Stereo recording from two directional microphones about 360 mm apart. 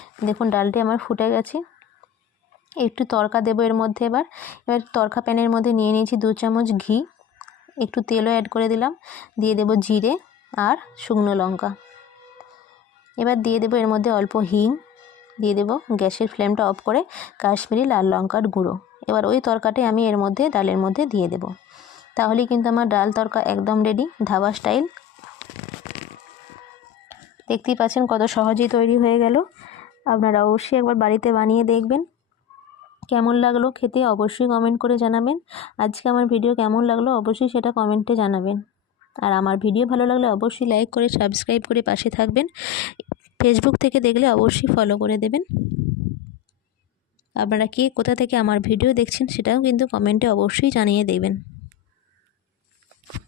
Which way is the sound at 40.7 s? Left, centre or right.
Left.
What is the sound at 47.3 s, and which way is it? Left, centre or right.
Speech, left.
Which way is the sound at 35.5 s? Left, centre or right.
Centre.